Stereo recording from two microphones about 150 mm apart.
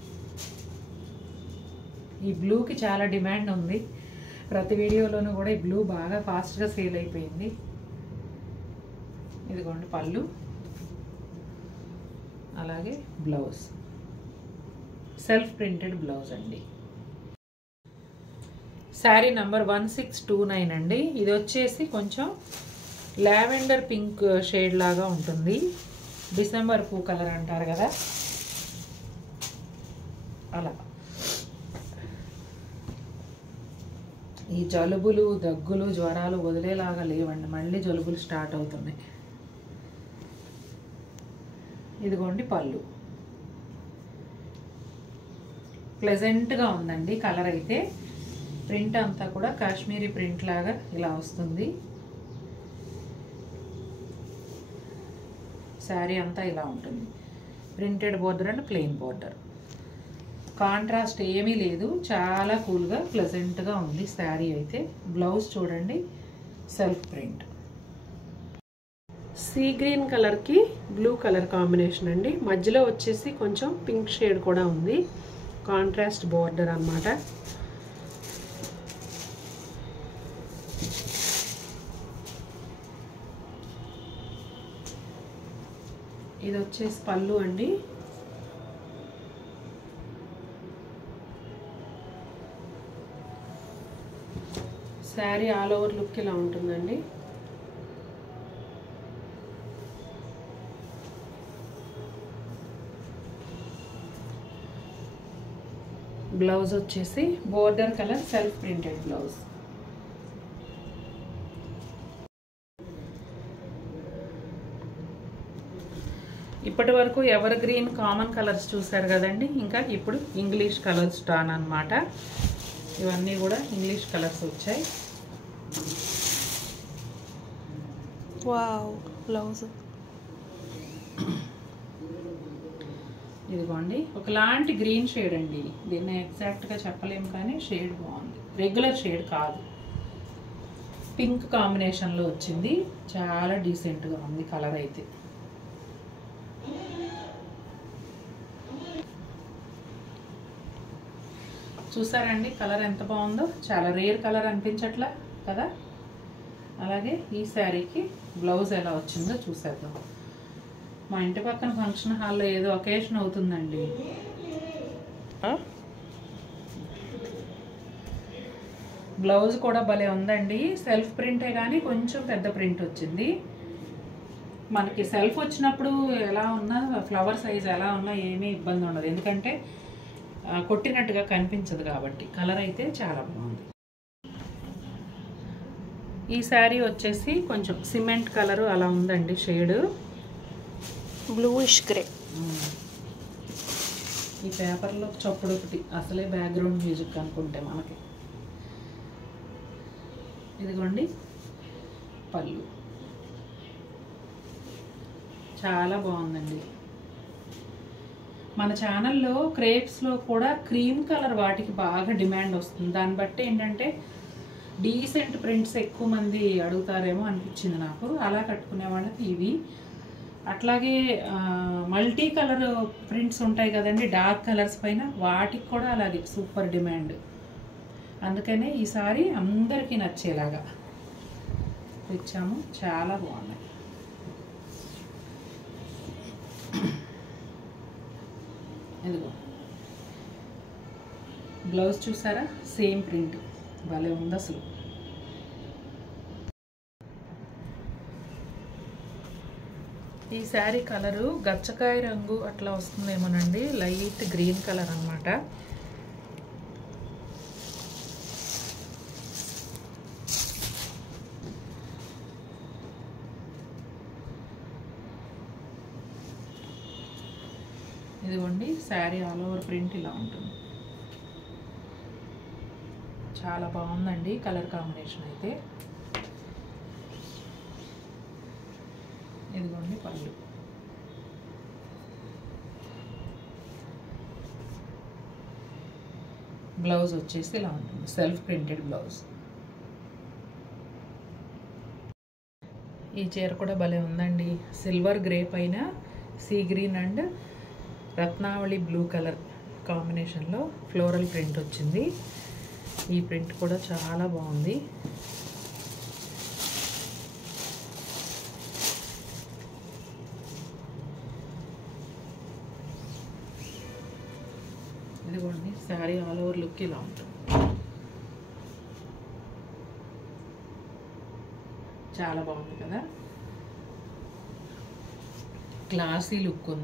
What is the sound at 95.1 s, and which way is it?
A woman's voice, centre (ahead or behind).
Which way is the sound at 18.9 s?
35° right (ahead or behind).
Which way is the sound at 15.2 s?
15° right (ahead or behind).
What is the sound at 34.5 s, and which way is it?
Speech, 25° right (ahead or behind).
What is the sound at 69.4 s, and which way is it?
Speech, 10° right (ahead or behind).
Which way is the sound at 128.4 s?
5° right (ahead or behind).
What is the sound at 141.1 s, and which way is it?
A woman's voice, 35° right (ahead or behind).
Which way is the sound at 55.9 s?
10° right (ahead or behind).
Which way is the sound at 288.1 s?
30° right (ahead or behind).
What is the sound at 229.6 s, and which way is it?
A woman's voice, 40° right (ahead or behind).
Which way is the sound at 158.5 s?
20° right (ahead or behind).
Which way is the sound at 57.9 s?
20° right (ahead or behind).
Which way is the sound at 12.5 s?
25° right (ahead or behind).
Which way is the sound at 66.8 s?
10° right (ahead or behind).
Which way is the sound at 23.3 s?
35° right (ahead or behind).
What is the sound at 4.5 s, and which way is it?
A woman's voice, 20° right (ahead or behind).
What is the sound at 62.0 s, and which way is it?
Speech, 10° right (ahead or behind).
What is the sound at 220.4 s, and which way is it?
A woman's voice, 35° right (ahead or behind).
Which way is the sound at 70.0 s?
10° right (ahead or behind).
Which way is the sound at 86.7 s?
5° right (ahead or behind).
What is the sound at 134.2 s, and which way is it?
Speech, 25° right (ahead or behind).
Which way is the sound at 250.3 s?
20° right (ahead or behind).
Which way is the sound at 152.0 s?
30° right (ahead or behind).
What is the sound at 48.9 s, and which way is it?
A woman's voice, 10° right (ahead or behind).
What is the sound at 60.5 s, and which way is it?
Speech, 10° right (ahead or behind).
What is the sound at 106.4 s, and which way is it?
Speech, 10° right (ahead or behind).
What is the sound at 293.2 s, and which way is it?
Speech, centre (ahead or behind).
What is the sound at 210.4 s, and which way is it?
A woman's voice, 30° right (ahead or behind).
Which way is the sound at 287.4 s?
40° right (ahead or behind).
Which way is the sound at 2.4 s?
10° right (ahead or behind).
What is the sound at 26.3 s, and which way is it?
Speech, 35° right (ahead or behind).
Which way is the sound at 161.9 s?
20° right (ahead or behind).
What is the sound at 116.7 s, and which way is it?
Speech, 20° right (ahead or behind).